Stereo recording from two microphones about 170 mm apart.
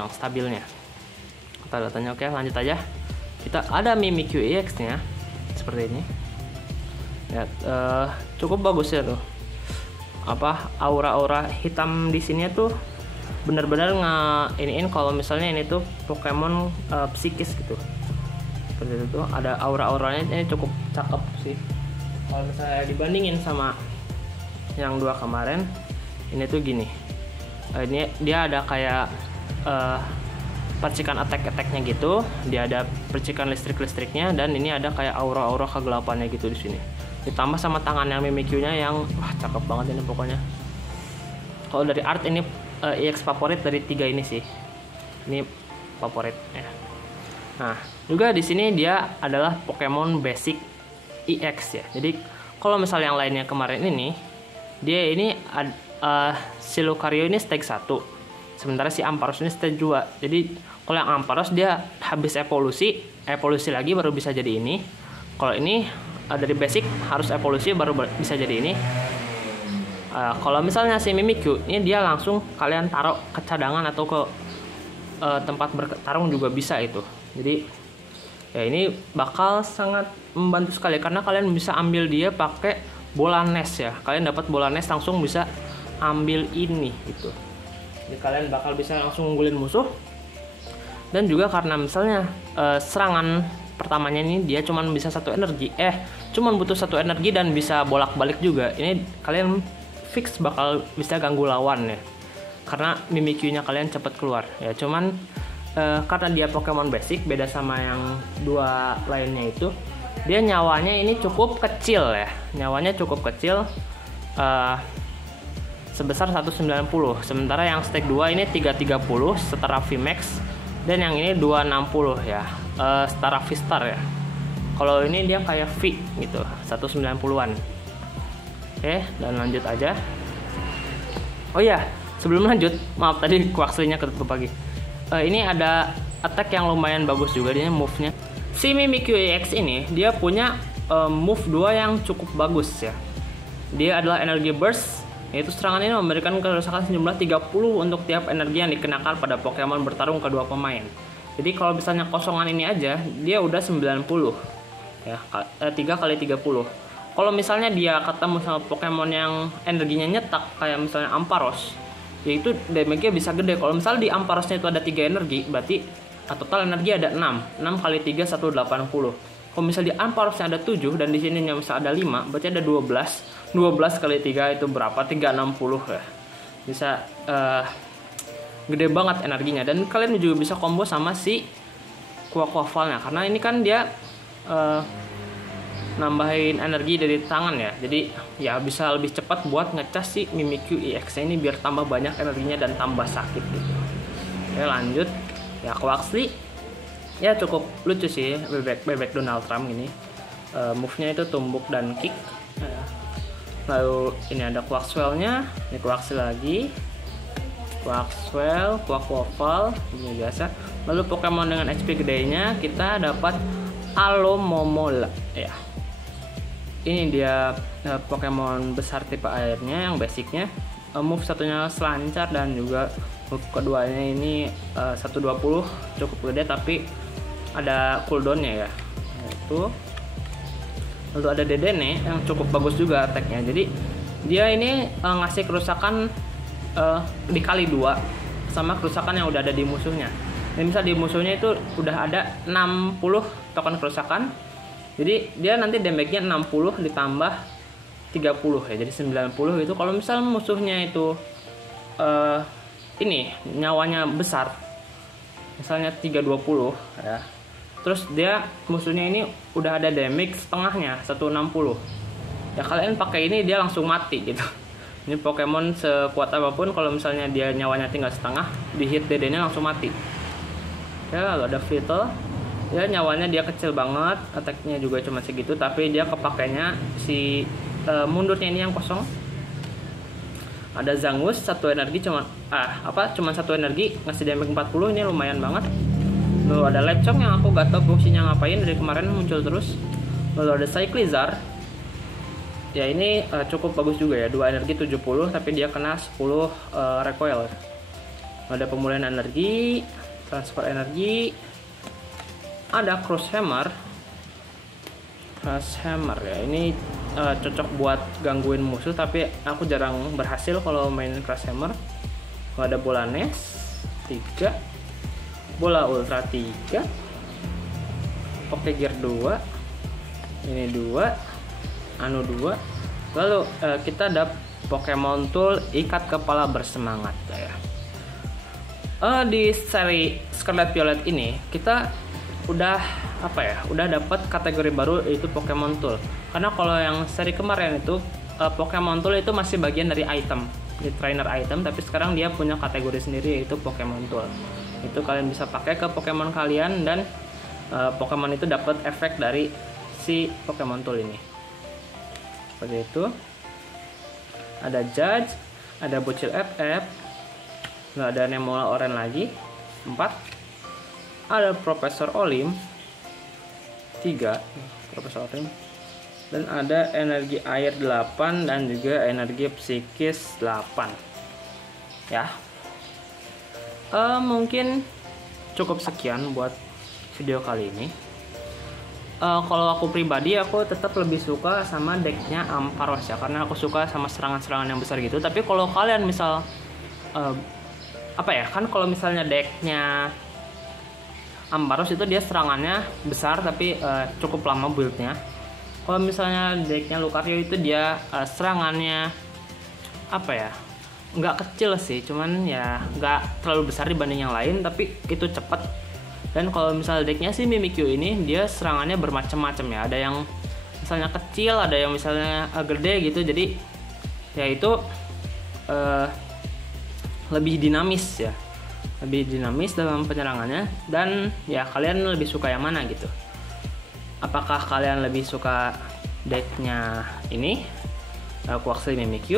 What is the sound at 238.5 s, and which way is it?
Speech, 5° right (ahead or behind).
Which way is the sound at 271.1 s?
5° right (ahead or behind).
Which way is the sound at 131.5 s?
10° right (ahead or behind).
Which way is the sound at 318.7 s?
5° right (ahead or behind).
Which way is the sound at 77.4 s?
20° right (ahead or behind).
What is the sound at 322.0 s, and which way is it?
A woman's voice, 5° right (ahead or behind).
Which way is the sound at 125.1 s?
15° left (ahead or behind).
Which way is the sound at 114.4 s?
10° right (ahead or behind).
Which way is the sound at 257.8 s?
Centre (ahead or behind).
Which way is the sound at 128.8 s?
5° right (ahead or behind).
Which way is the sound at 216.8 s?
5° right (ahead or behind).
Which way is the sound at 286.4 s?
5° right (ahead or behind).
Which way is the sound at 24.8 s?
15° right (ahead or behind).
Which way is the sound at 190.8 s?
Centre (ahead or behind).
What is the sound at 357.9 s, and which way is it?
Speech, 10° right (ahead or behind).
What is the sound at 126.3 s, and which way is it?
Speech, 10° right (ahead or behind).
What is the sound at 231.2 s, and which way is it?
A man's voice, 5° right (ahead or behind).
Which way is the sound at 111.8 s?
Centre (ahead or behind).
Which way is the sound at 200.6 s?
5° right (ahead or behind).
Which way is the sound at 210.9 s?
Centre (ahead or behind).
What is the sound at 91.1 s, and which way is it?
Speech, 5° right (ahead or behind).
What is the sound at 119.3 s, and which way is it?
Speech, 5° right (ahead or behind).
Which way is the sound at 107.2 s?
5° left (ahead or behind).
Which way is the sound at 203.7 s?
Centre (ahead or behind).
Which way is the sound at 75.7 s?
10° left (ahead or behind).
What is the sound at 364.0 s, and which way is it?
Speech, 5° right (ahead or behind).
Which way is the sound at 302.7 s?
10° right (ahead or behind).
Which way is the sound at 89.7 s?
20° left (ahead or behind).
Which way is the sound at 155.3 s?
5° right (ahead or behind).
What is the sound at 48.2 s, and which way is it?
Speech, 5° right (ahead or behind).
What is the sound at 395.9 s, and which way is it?
Speech, 5° left (ahead or behind).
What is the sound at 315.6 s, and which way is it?
A woman's voice, 10° right (ahead or behind).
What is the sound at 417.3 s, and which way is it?
Speech, centre (ahead or behind).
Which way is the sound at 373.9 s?
5° right (ahead or behind).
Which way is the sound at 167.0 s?
5° right (ahead or behind).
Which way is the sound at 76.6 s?
5° right (ahead or behind).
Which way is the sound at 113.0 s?
10° left (ahead or behind).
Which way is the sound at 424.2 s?
5° left (ahead or behind).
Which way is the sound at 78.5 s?
5° right (ahead or behind).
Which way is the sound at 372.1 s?
5° left (ahead or behind).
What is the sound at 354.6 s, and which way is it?
Speech, 10° right (ahead or behind).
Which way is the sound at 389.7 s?
10° right (ahead or behind).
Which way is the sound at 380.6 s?
15° left (ahead or behind).